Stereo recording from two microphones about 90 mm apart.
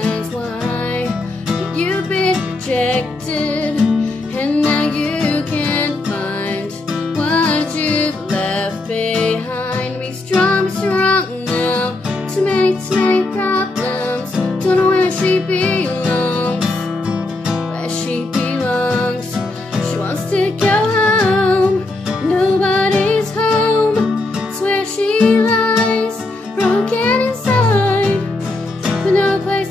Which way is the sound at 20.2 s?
15° left (ahead or behind).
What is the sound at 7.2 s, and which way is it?
Music, 15° left (ahead or behind).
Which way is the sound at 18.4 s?
15° left (ahead or behind).